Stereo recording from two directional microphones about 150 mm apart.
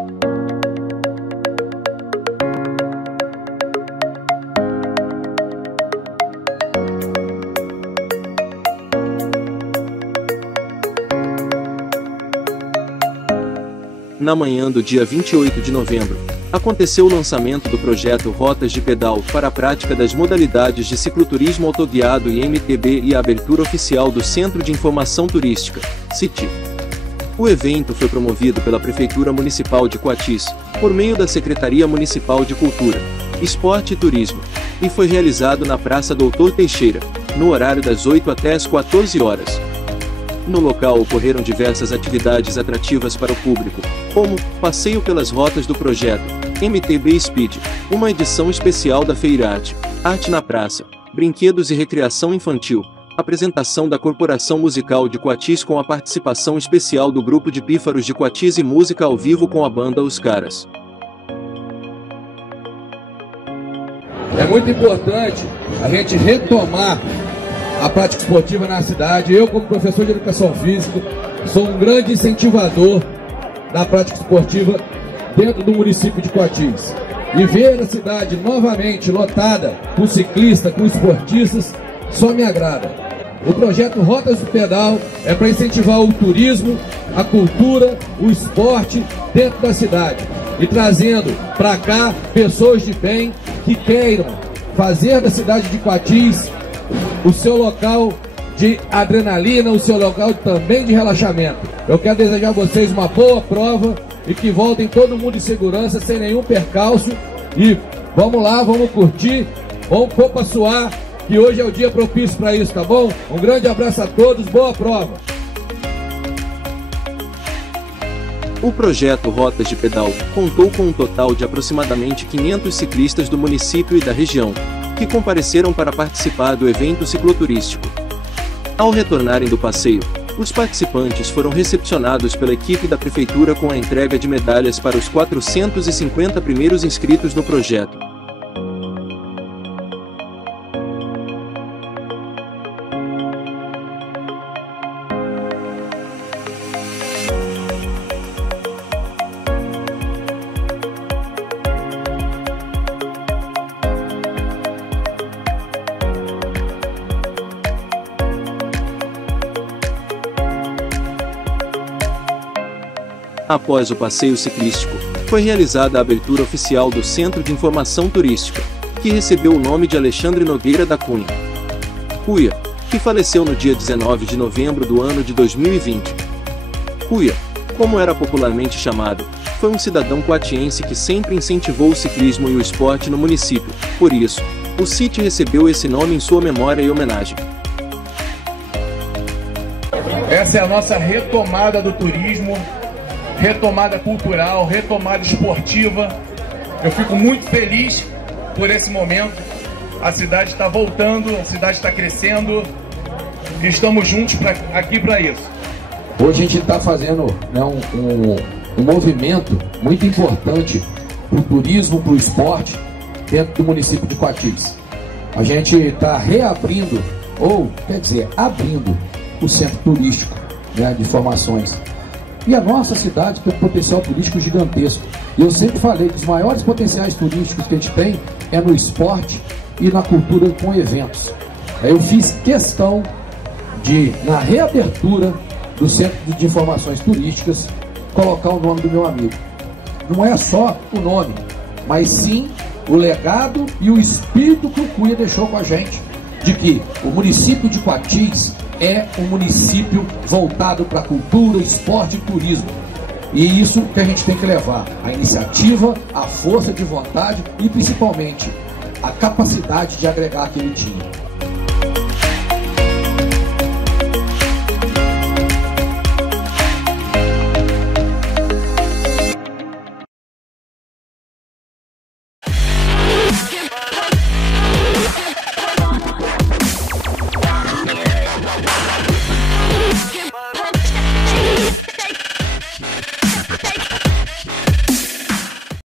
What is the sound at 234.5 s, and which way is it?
Speech, 10° right (ahead or behind).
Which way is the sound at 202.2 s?
15° right (ahead or behind).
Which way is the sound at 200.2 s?
30° right (ahead or behind).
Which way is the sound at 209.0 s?
15° right (ahead or behind).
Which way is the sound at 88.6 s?
10° left (ahead or behind).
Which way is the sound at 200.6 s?
15° right (ahead or behind).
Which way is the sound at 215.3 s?
10° right (ahead or behind).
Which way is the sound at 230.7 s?
10° right (ahead or behind).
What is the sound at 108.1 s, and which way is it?
Speech, 15° left (ahead or behind).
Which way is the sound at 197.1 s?
10° right (ahead or behind).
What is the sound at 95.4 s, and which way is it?
Speech, 10° left (ahead or behind).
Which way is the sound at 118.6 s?
Centre (ahead or behind).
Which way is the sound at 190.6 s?
10° right (ahead or behind).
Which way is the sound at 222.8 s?
10° right (ahead or behind).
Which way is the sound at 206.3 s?
10° right (ahead or behind).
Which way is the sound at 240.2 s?
10° right (ahead or behind).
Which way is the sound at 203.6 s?
15° right (ahead or behind).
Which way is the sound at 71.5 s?
10° left (ahead or behind).